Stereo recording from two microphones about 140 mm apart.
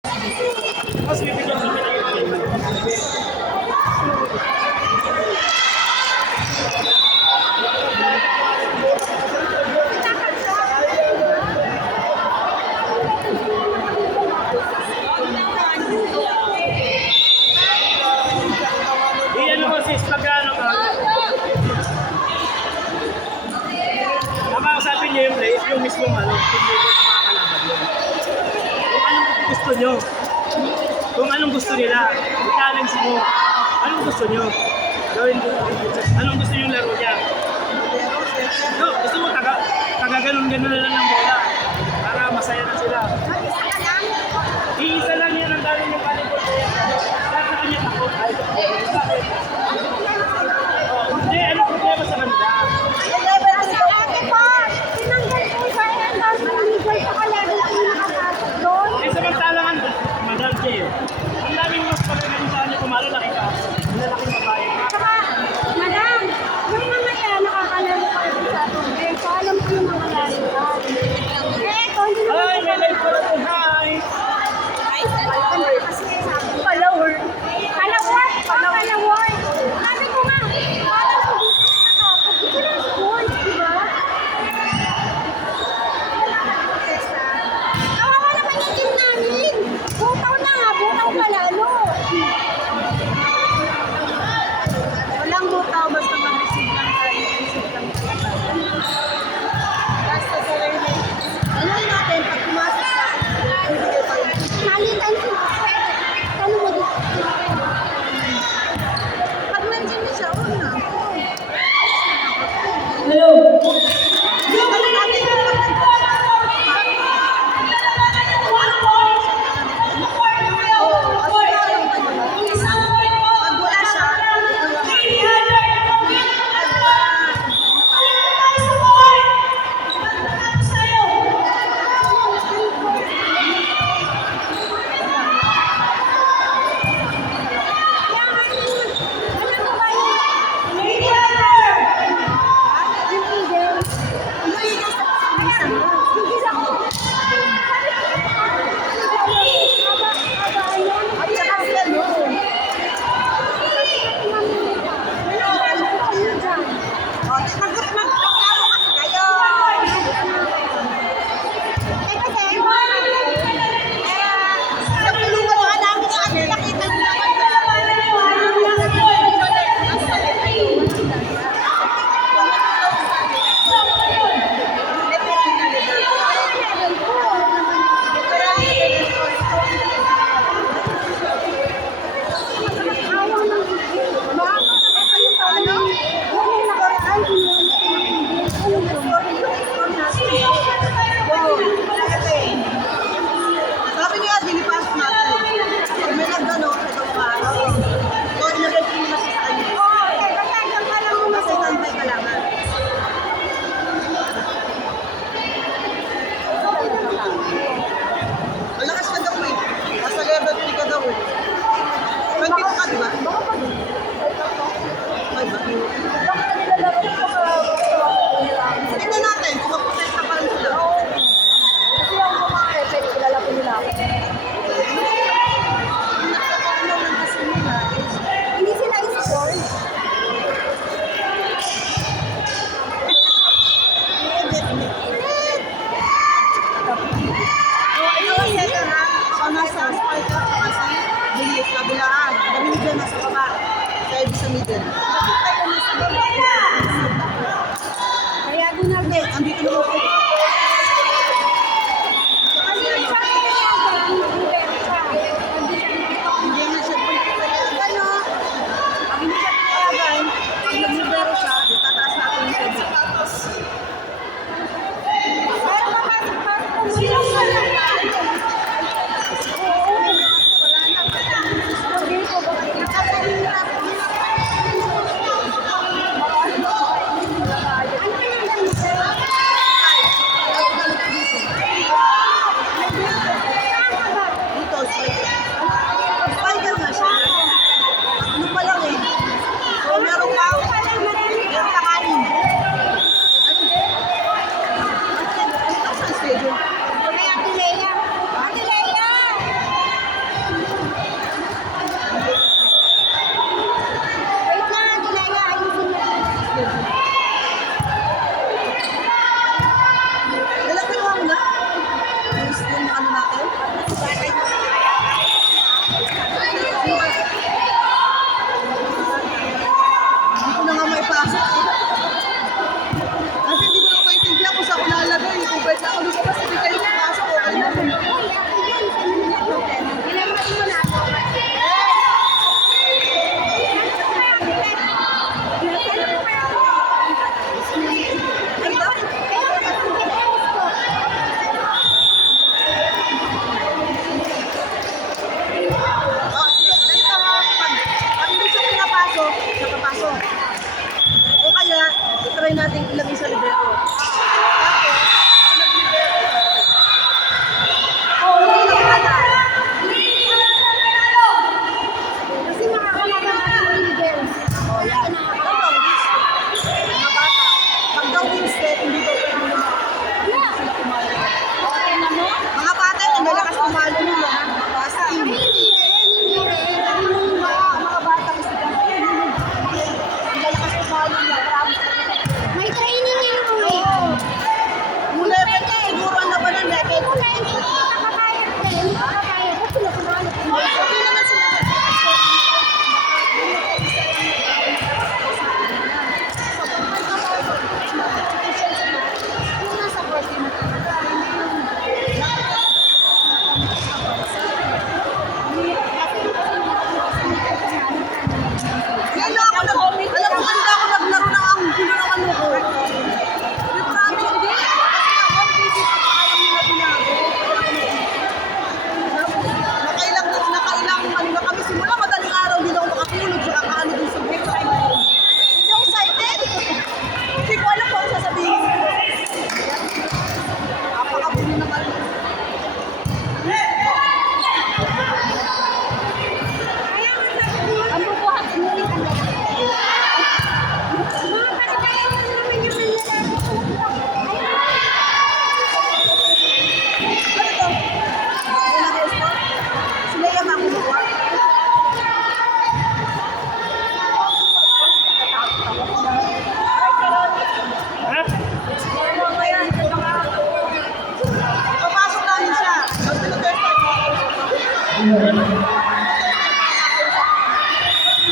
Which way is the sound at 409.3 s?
5° left (ahead or behind).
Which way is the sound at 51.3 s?
10° left (ahead or behind).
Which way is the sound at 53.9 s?
25° right (ahead or behind).